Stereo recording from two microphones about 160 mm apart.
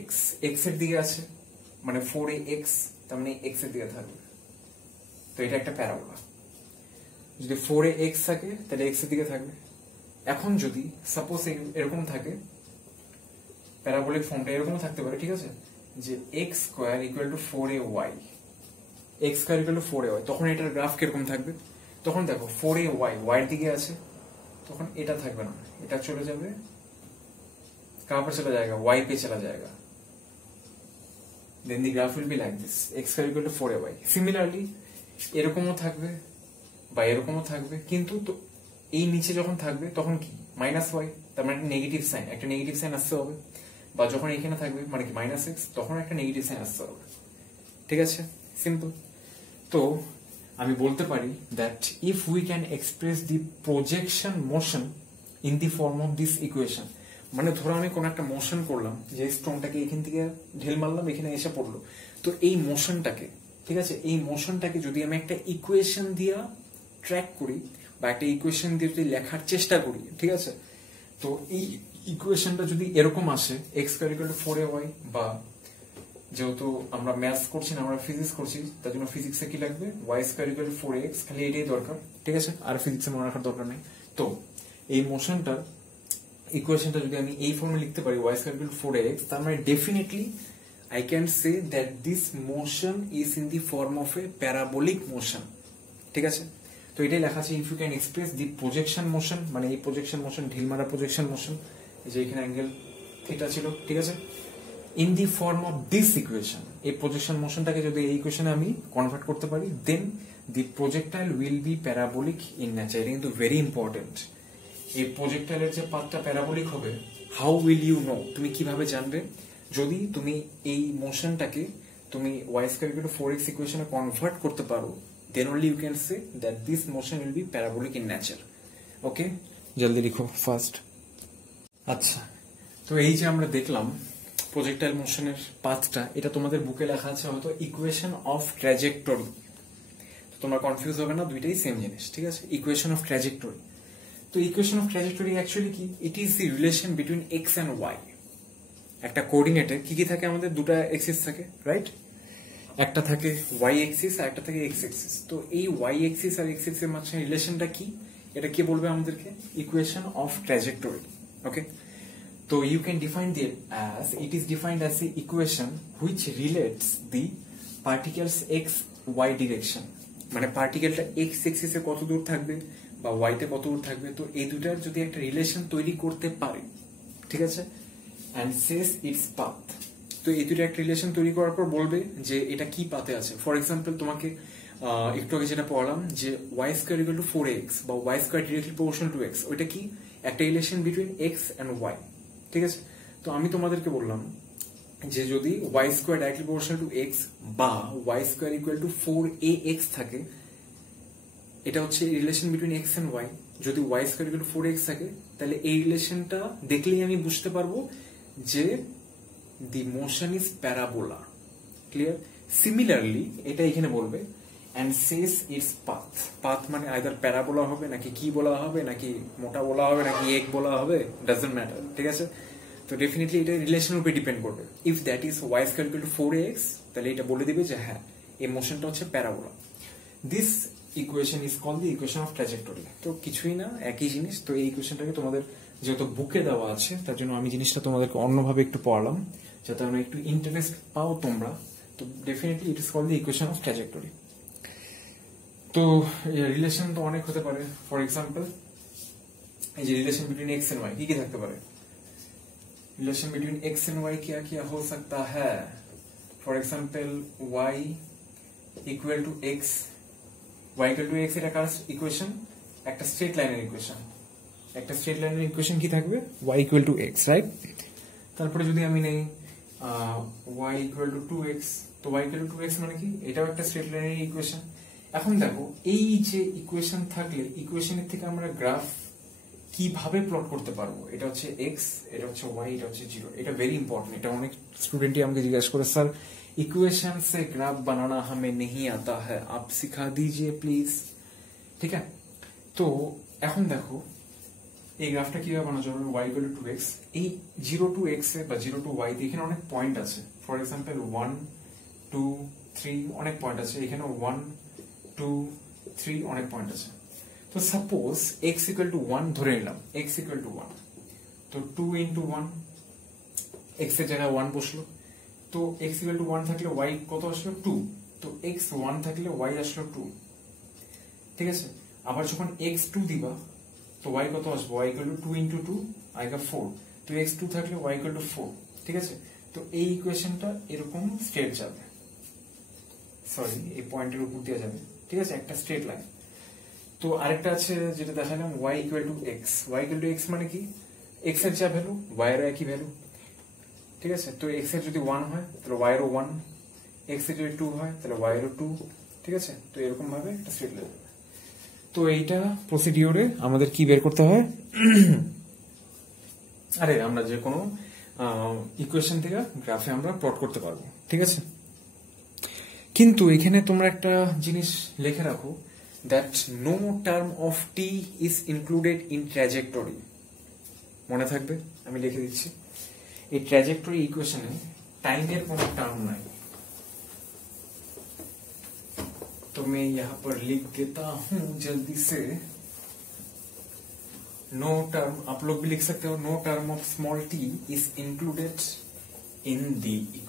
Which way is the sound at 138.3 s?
10° right (ahead or behind).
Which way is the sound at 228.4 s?
5° left (ahead or behind).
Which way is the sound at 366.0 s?
Centre (ahead or behind).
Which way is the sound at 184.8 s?
Centre (ahead or behind).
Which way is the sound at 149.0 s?
Centre (ahead or behind).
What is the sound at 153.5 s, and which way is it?
Speech, 10° left (ahead or behind).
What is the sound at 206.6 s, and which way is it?
Speech, 10° left (ahead or behind).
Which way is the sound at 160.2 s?
10° right (ahead or behind).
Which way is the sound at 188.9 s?
Centre (ahead or behind).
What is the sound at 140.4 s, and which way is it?
Speech, centre (ahead or behind).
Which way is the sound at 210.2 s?
10° left (ahead or behind).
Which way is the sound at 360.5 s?
50° right (ahead or behind).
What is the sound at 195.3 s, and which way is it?
Speech, 10° left (ahead or behind).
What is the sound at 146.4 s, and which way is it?
Speech, 5° left (ahead or behind).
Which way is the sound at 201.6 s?
5° left (ahead or behind).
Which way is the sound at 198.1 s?
5° left (ahead or behind).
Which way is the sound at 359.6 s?
30° right (ahead or behind).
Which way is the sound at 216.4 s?
Centre (ahead or behind).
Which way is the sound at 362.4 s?
45° right (ahead or behind).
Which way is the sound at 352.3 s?
45° right (ahead or behind).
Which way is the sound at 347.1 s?
Centre (ahead or behind).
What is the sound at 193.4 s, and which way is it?
Speech, 10° left (ahead or behind).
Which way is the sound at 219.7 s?
5° left (ahead or behind).